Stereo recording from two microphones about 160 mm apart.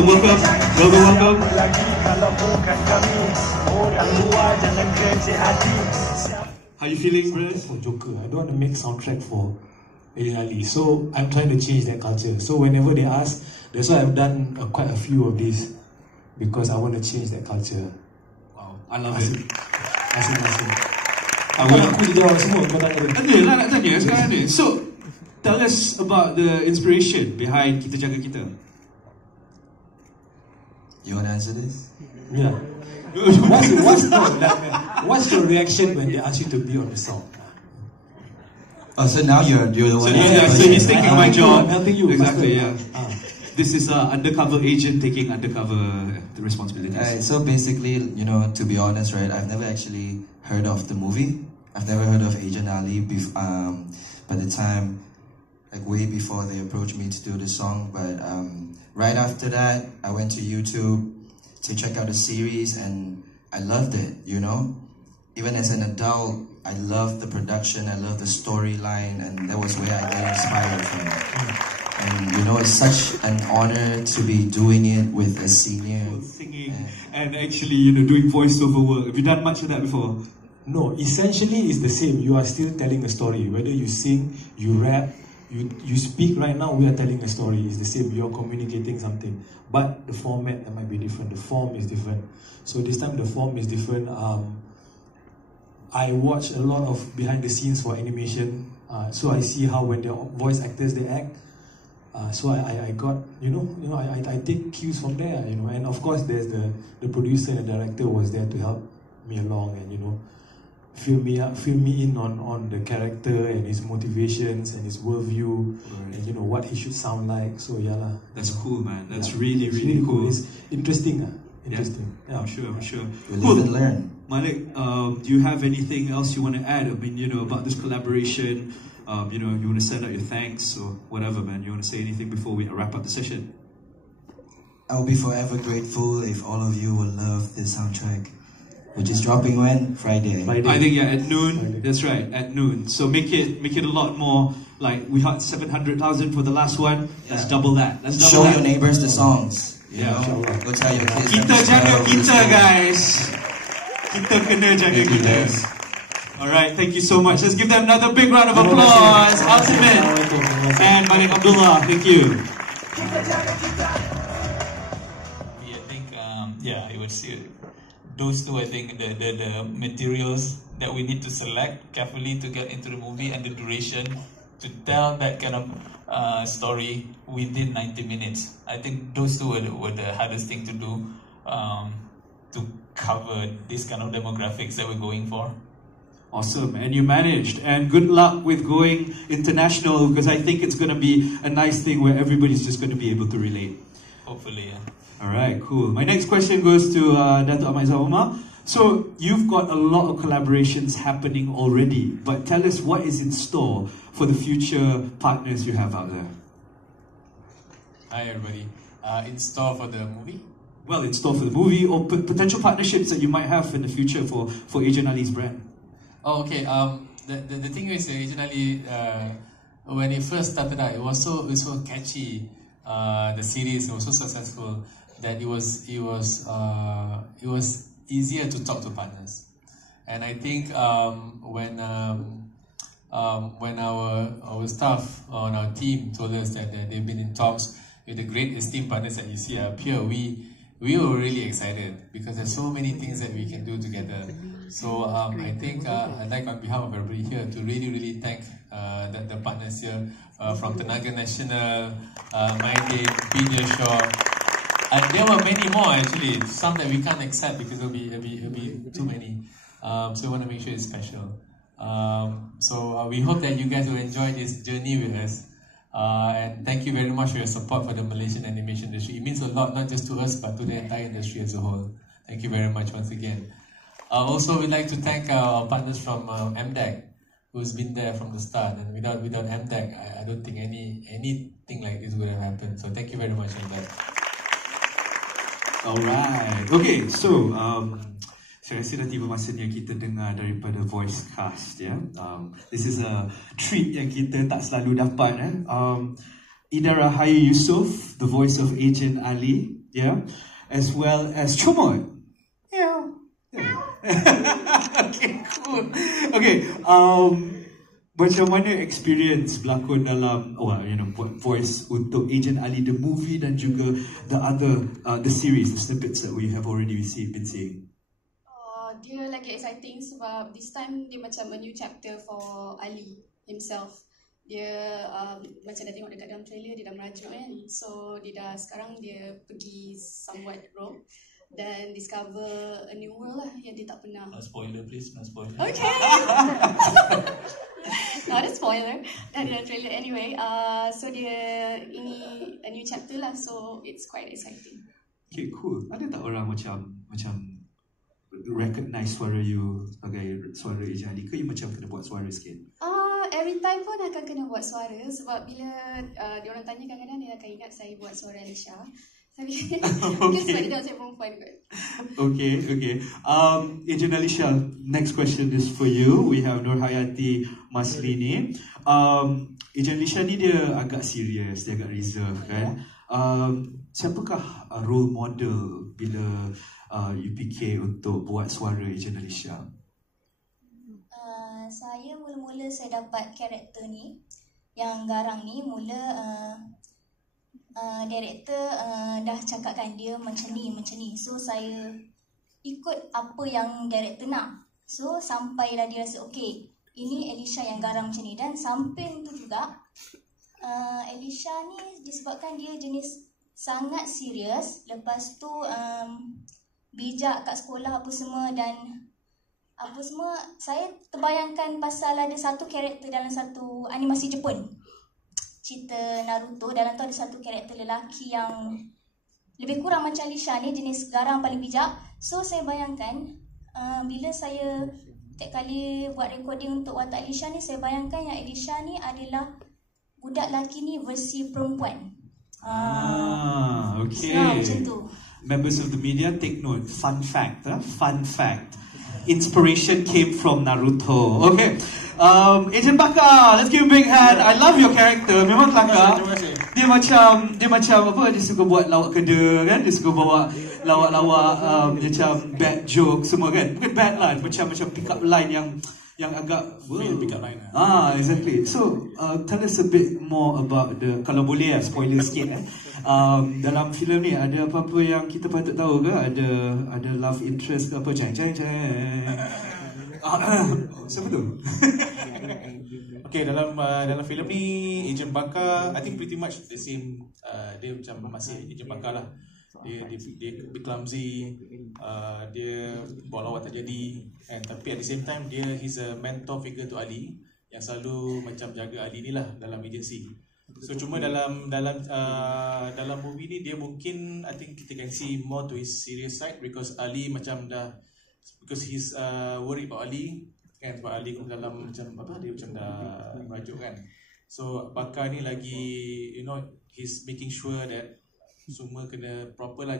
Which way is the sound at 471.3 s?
35° right (ahead or behind).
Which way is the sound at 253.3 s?
55° left (ahead or behind).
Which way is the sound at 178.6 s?
35° right (ahead or behind).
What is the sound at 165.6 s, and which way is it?
Music, 35° right (ahead or behind).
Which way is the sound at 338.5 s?
35° right (ahead or behind).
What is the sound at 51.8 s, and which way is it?
A man's voice, 30° right (ahead or behind).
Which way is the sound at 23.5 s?
30° right (ahead or behind).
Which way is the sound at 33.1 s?
30° right (ahead or behind).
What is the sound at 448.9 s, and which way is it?
A man's voice, 35° right (ahead or behind).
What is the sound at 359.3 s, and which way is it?
Speech, 35° right (ahead or behind).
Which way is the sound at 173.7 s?
30° right (ahead or behind).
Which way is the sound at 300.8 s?
40° right (ahead or behind).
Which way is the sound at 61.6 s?
30° right (ahead or behind).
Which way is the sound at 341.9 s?
35° right (ahead or behind).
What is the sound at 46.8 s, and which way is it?
A man's voice, 30° right (ahead or behind).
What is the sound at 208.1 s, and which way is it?
A man's voice, 35° right (ahead or behind).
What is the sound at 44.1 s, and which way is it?
Speech, 30° right (ahead or behind).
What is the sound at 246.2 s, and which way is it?
A man's voice, 35° right (ahead or behind).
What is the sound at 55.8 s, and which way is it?
A man's voice, 30° right (ahead or behind).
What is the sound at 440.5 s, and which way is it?
A man's voice, 35° right (ahead or behind).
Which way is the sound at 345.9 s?
35° right (ahead or behind).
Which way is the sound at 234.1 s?
35° right (ahead or behind).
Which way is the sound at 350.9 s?
35° right (ahead or behind).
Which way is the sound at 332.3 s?
35° right (ahead or behind).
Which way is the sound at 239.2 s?
35° right (ahead or behind).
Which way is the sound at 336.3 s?
35° right (ahead or behind).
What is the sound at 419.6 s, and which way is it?
A woman's voice, 35° right (ahead or behind).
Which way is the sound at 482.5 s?
35° right (ahead or behind).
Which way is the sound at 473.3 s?
35° right (ahead or behind).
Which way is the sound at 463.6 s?
35° right (ahead or behind).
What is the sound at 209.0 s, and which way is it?
A man's voice, 35° right (ahead or behind).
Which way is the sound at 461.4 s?
35° right (ahead or behind).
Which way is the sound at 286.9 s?
40° right (ahead or behind).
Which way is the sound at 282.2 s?
35° right (ahead or behind).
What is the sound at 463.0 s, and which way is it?
A man's voice, 35° right (ahead or behind).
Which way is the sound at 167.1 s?
40° right (ahead or behind).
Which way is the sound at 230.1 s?
35° right (ahead or behind).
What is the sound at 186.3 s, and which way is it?
A man's voice, 35° right (ahead or behind).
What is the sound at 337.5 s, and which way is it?
Chuckle, 35° right (ahead or behind).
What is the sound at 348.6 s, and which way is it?
Speech, 40° right (ahead or behind).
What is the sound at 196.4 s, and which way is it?
A man's voice, 35° right (ahead or behind).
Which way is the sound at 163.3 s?
20° left (ahead or behind).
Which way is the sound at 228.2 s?
35° right (ahead or behind).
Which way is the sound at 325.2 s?
35° right (ahead or behind).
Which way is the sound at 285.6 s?
45° right (ahead or behind).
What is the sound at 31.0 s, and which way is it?
A man's voice, 30° right (ahead or behind).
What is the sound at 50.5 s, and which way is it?
Speech, 30° right (ahead or behind).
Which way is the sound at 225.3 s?
35° right (ahead or behind).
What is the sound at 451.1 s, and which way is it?
A man's voice, 35° right (ahead or behind).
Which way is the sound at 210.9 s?
35° right (ahead or behind).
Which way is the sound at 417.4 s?
35° right (ahead or behind).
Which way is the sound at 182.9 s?
35° right (ahead or behind).